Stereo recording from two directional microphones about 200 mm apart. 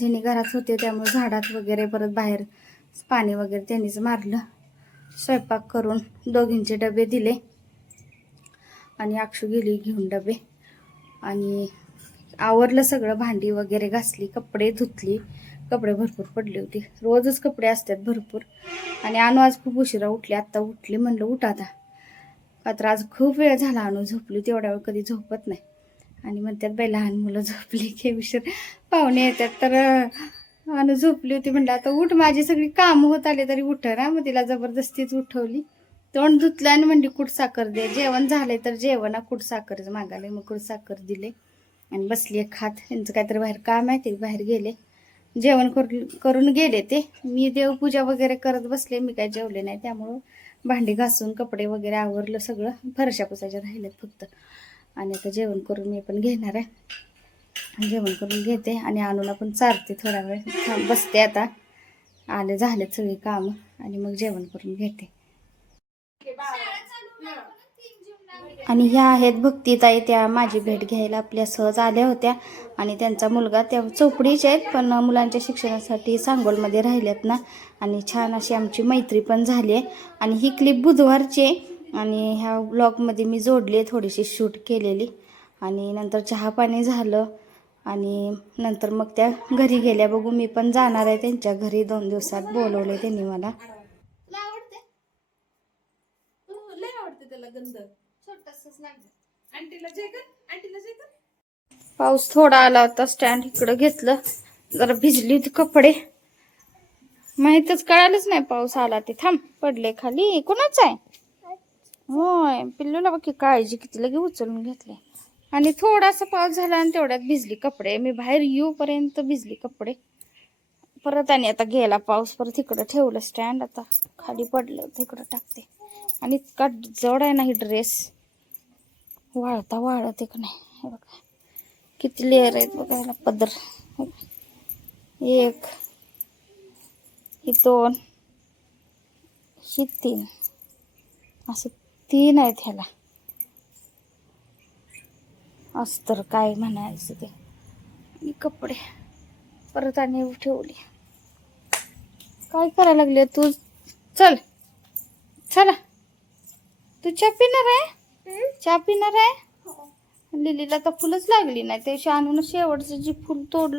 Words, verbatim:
त्यांनी घरात होते त्यामुळे झाडात वगैरे परत बाहेर पाणी वगैरे त्यांनीच मारलं. स्वयंपाक करून दोघींचे डबे दिले आणि अक्षू गेली घेऊन डबे. आणि आवरलं सगळं, भांडी वगैरे घासली, कपडे धुतली. कपडे भरपूर पडले होते, रोजच कपडे असतात भरपूर. आणि अनु आज खूप उशिरा उठली, आत्ता उठली. म्हणलं उठ आता, का तर आज खूप वेळ झाला अनु झोपली. तेवढ्या वेळ कधी झोपत नाही. आणि म्हणतात बाई लहान मुलं झोपली की उशीर पाहुणे येतात. तर अनु झोपली होती. म्हणलं आता उठ, माझी सगळी कामं होत आले तरी उठ ना. मग तिला जबरदस्तीच उठवली. तोंड धुतलं आणि म्हणली कुठ साखर दे. जेवण झालंय तर जेवणा कुठ साखरच मागाले. मग कुठ साखर दिले आणि बसली खात. यांचं काहीतरी बाहेर काम आहे ते बाहेर गेले, जेवण करून गेले ते. मी देवपूजा वगैरे करत बसले, मी काही जेवले नाही. त्यामुळं भांडी घासून कपडे वगैरे आवरलं सगळं, फरशा पुसायच्या राहिल्यात फक्त. आणि आता जेवण करून मी पण घेणार आहे. जेवण करून घेते आणि अनुला पण चारते थोडा वेळ, बसते आता. आले झालेत सगळी कामं आणि मग जेवण करून घेते. आणि ह्या आहेत भक्तीताई, त्या माझी भेट घ्यायला आपल्या सहज आल्या होत्या. आणि त्यांचा मुलगा त्या चौपडीच्या आहेत पण मुलांच्या शिक्षणासाठी सांगोलमध्ये राहिल्यात ना. आणि छान अशी आमची मैत्री पण झाली आहे. आणि ही क्लिप बुधवारची आहे आणि ह्या व्लॉगमध्ये मी जोडली, थोडीशी शूट केलेली. आणि नंतर चहा पाणी झालं आणि नंतर मग त्या घरी गेल्या. बघू मी पण जाणार आहे त्यांच्या घरी, दोन दिवसात बोलवले त्यांनी मला. पाऊस थोडा आला होता, स्टँड इकडं घेतलं, जरा भिजली होती कपडे. माहीतच कळालंच नाही पाऊस आला ते. थांब, पडले खाली. कोणाच आहे? होय, पिल्लूला बाकी काळजी किती लगे उचलून घेतले. आणि थोडासा पाऊस झाला आणि तेवढ्यात भिजली कपडे. मी बाहेर येऊपर्यंत भिजली कपडे. परत आणि आता गेला पाऊस. परत इकडं ठेवलं स्टँड, आता खाली पडलं तिकडं टाकते. आणि इतका जड आहे ना ही ड्रेस, वाळता वाळत एक नाही. हे बघा किती लेअर आहेत बघा याला पदर. एक, ही दोन, ही तीन, असं तीन आहेत ह्याला. अस्तर काय म्हणायचं ते. आणि कपडे परत आणि ठेवली. काय करायला लागले तू? चल चला, तू चहा पिणार आहे? चहा पिणार आहे? लिलीला तर फुलच लागली नाही. ते शानून शेवटचं जी फुल तोडलं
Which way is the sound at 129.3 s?
5° left (ahead or behind).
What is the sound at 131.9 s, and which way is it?
Speech, 30° left (ahead or behind).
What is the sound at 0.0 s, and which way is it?
A woman's voice, 10° left (ahead or behind).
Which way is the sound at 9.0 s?
10° left (ahead or behind).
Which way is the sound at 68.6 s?
15° right (ahead or behind).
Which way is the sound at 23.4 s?
5° left (ahead or behind).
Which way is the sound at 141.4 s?
15° left (ahead or behind).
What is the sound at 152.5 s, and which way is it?
Speech, 25° left (ahead or behind).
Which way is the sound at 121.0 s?
Centre (ahead or behind).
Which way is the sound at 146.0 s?
10° left (ahead or behind).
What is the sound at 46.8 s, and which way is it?
Speech, 5° left (ahead or behind).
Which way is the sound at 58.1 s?
Centre (ahead or behind).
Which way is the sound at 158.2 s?
10° left (ahead or behind).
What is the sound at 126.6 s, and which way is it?
Speech, 5° left (ahead or behind).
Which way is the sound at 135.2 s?
20° left (ahead or behind).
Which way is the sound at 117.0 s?
Centre (ahead or behind).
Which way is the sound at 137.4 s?
5° left (ahead or behind).